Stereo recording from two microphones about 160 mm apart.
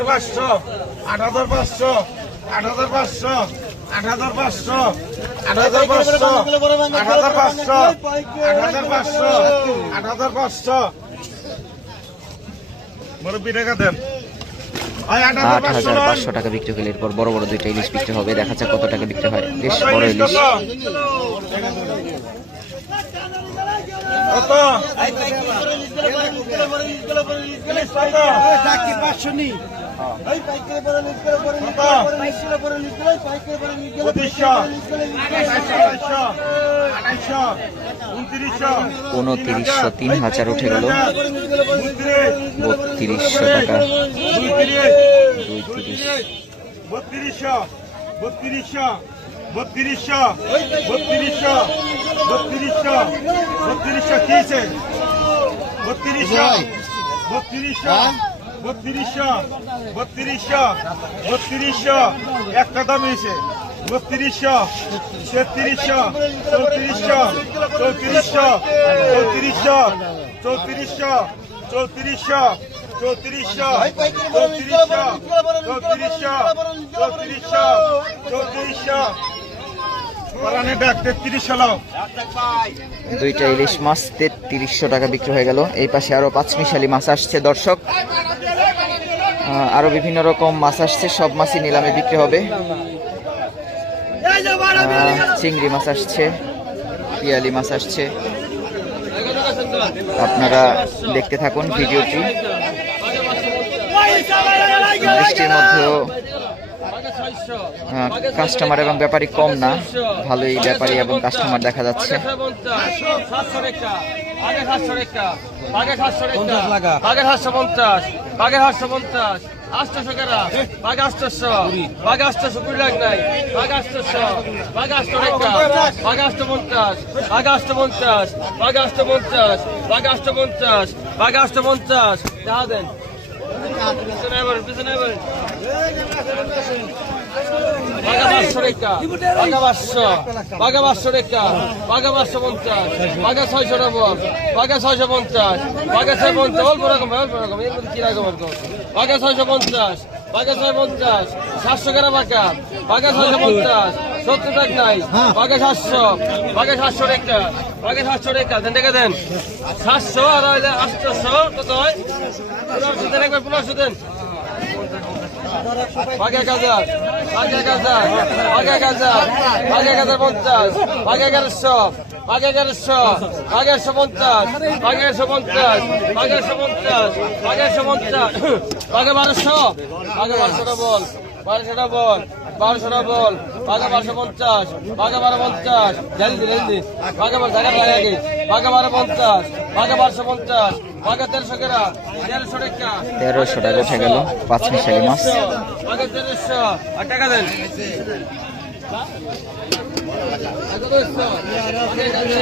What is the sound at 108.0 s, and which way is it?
Speech, 5° left (ahead or behind).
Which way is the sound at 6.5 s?
50° left (ahead or behind).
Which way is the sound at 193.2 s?
Centre (ahead or behind).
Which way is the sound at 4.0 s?
10° left (ahead or behind).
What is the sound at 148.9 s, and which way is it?
A man's voice, 30° right (ahead or behind).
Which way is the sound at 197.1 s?
15° right (ahead or behind).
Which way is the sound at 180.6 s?
30° right (ahead or behind).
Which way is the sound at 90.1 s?
Centre (ahead or behind).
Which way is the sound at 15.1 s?
5° left (ahead or behind).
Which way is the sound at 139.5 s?
30° right (ahead or behind).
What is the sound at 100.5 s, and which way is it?
Speech, 5° left (ahead or behind).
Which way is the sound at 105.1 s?
Centre (ahead or behind).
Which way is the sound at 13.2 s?
Centre (ahead or behind).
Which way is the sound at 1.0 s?
Centre (ahead or behind).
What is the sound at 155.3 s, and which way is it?
Speech, 30° right (ahead or behind).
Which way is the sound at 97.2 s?
Centre (ahead or behind).